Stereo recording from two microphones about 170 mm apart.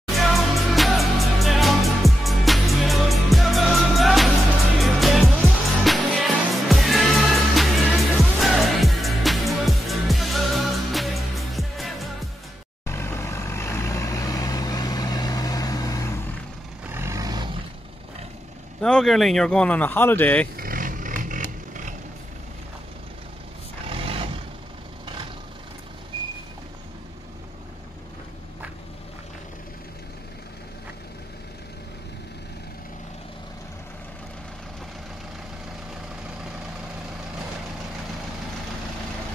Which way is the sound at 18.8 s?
5° left (ahead or behind).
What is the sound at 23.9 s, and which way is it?
Vehicle, 35° right (ahead or behind).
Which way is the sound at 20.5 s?
55° right (ahead or behind).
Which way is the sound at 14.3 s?
20° left (ahead or behind).